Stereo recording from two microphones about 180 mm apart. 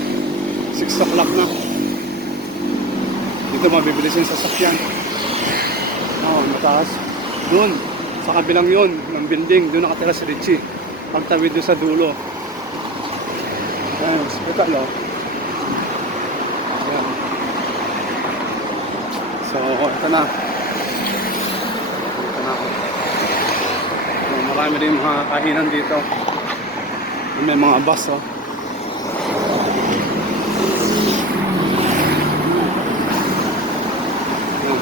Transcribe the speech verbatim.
six o'clock na. Dito mabibilis yung sasakyan. Oh, mataas. Doon, sa kabilang yun, ng building, doon nakatira si Richie. Pagtawid doon sa dulo. Ayan, hospital, oh. Ayan. So, ito na. Ito na ako. So, marami rin mga kainan dito. May mga bus, oh.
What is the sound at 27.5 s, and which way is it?
Speech, 45° right (ahead or behind).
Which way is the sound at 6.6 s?
40° right (ahead or behind).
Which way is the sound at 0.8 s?
45° right (ahead or behind).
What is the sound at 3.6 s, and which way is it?
Speech, 45° right (ahead or behind).